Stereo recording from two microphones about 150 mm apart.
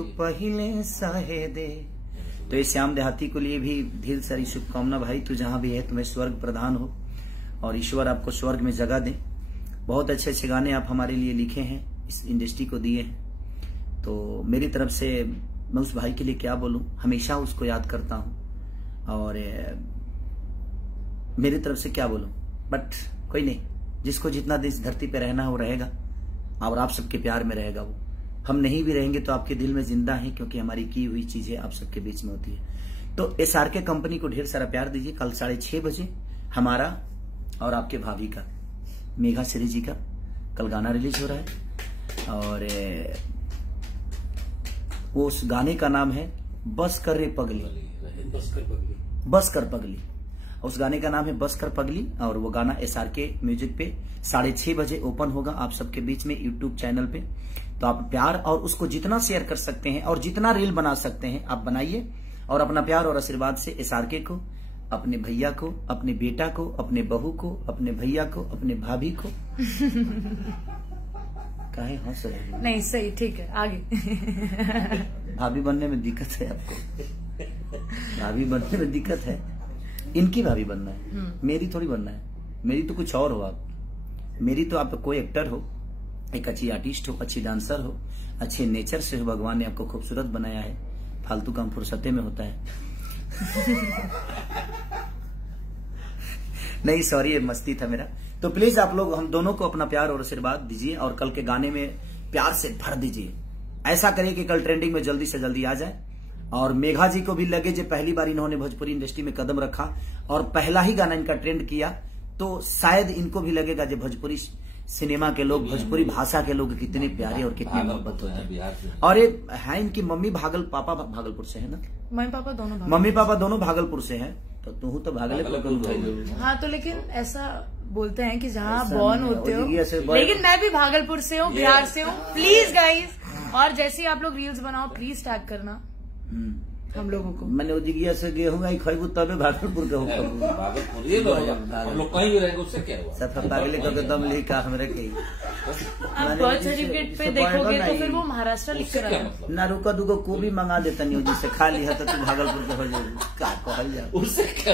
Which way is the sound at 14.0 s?
20° left (ahead or behind).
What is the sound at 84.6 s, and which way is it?
A woman's voice, 15° left (ahead or behind).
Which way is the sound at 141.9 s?
30° left (ahead or behind).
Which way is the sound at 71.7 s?
20° left (ahead or behind).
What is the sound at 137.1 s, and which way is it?
A man's voice, 20° left (ahead or behind).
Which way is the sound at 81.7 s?
15° left (ahead or behind).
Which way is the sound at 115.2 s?
10° left (ahead or behind).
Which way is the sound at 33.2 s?
15° left (ahead or behind).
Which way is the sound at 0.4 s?
15° left (ahead or behind).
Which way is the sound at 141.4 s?
20° left (ahead or behind).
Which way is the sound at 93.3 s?
20° left (ahead or behind).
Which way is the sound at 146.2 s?
20° left (ahead or behind).